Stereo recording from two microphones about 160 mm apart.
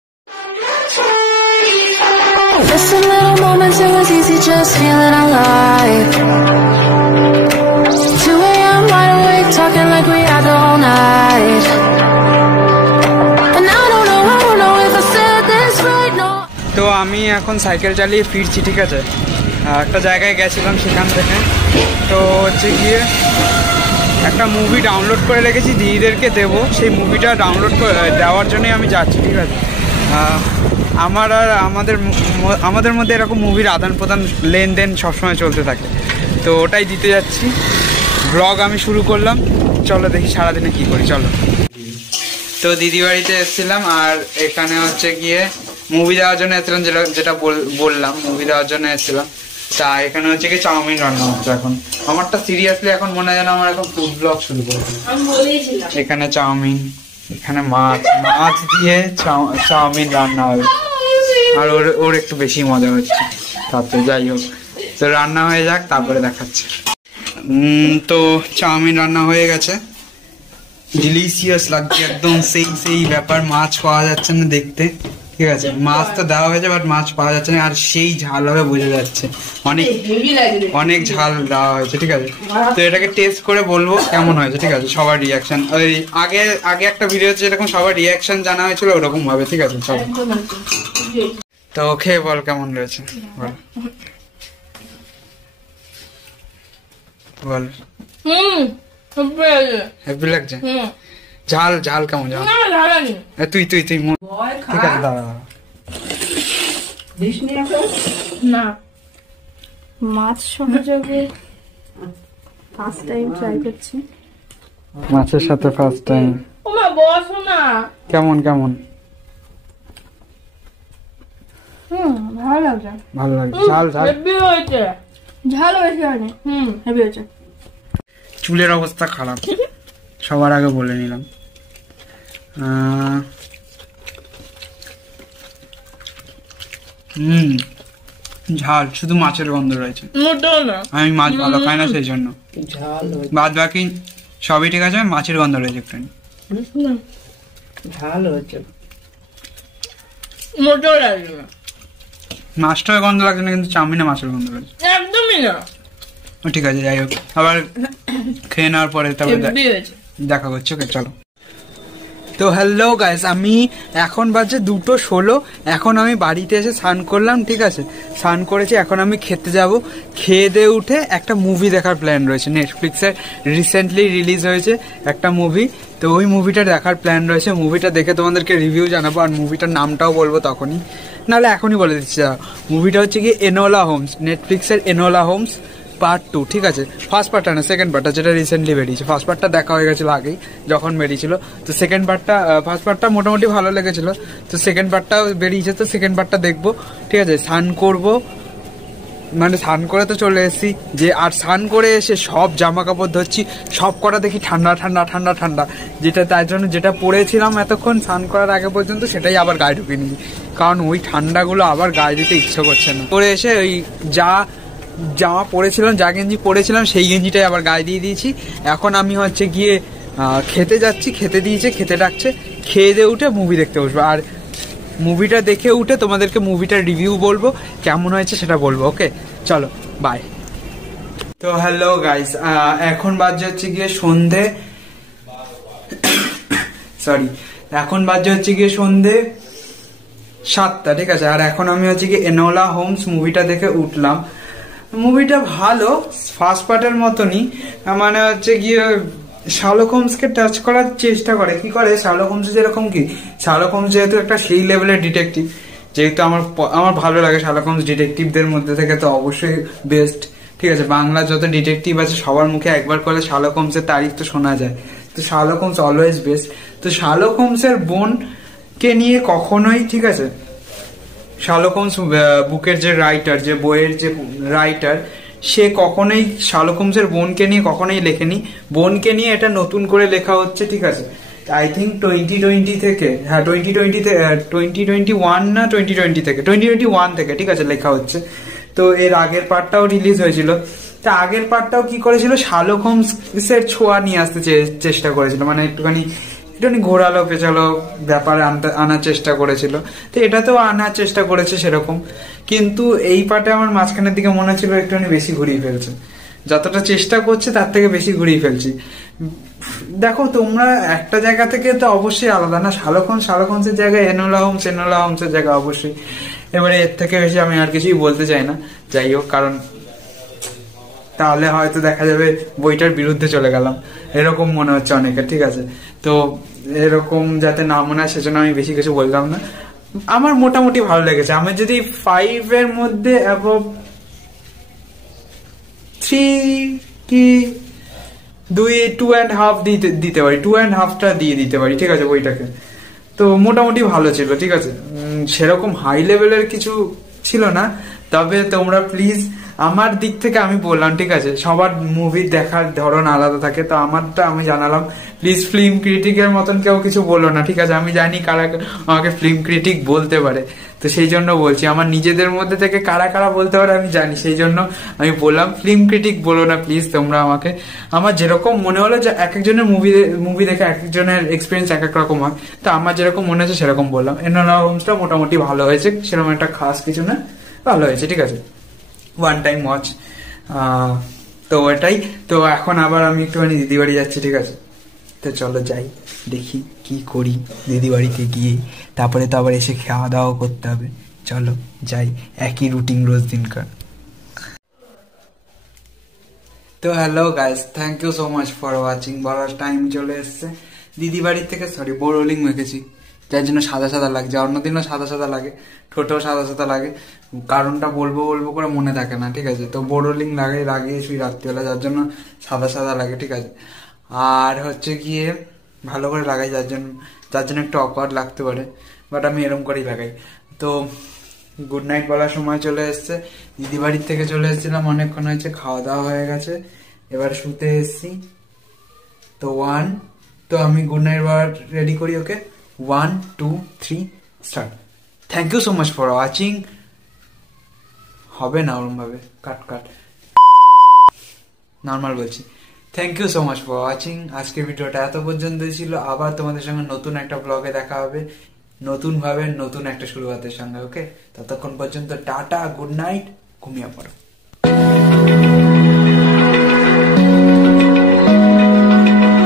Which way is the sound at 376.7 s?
25° right (ahead or behind).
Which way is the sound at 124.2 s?
30° left (ahead or behind).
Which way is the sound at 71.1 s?
15° left (ahead or behind).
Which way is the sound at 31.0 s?
Centre (ahead or behind).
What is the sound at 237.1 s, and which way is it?
A man's voice, 10° right (ahead or behind).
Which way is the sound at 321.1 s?
10° right (ahead or behind).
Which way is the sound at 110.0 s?
40° right (ahead or behind).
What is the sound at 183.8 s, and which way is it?
Speech, 5° right (ahead or behind).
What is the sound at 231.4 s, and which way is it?
Speech, 10° right (ahead or behind).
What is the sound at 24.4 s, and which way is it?
Speech, 5° right (ahead or behind).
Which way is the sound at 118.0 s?
15° right (ahead or behind).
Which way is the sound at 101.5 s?
Centre (ahead or behind).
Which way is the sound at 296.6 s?
10° right (ahead or behind).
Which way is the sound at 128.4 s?
5° left (ahead or behind).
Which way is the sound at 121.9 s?
20° right (ahead or behind).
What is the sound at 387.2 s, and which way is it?
A man's voice, 5° right (ahead or behind).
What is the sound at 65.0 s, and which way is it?
Speech, 5° left (ahead or behind).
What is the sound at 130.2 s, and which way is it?
Speech, 5° left (ahead or behind).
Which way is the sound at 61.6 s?
15° left (ahead or behind).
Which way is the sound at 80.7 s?
5° left (ahead or behind).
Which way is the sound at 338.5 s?
10° right (ahead or behind).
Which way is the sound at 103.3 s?
10° right (ahead or behind).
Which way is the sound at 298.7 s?
10° right (ahead or behind).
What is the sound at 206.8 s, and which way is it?
Speech, 10° right (ahead or behind).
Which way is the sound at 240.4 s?
5° right (ahead or behind).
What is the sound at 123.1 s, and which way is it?
A woman's voice, 25° right (ahead or behind).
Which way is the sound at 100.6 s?
25° right (ahead or behind).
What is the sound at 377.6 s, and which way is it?
A man's voice, 10° right (ahead or behind).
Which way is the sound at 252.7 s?
15° right (ahead or behind).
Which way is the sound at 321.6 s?
15° right (ahead or behind).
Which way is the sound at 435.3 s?
Centre (ahead or behind).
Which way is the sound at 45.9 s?
Centre (ahead or behind).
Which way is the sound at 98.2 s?
35° right (ahead or behind).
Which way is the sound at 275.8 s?
10° right (ahead or behind).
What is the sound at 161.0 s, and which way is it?
Speech, 10° left (ahead or behind).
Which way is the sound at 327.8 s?
5° right (ahead or behind).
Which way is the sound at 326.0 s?
Centre (ahead or behind).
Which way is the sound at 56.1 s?
5° left (ahead or behind).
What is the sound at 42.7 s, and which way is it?
Speech, centre (ahead or behind).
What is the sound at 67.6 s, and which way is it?
A man's voice, 5° right (ahead or behind).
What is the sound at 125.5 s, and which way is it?
A woman's voice, 25° right (ahead or behind).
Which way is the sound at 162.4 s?
5° right (ahead or behind).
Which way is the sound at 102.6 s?
30° right (ahead or behind).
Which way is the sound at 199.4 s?
5° right (ahead or behind).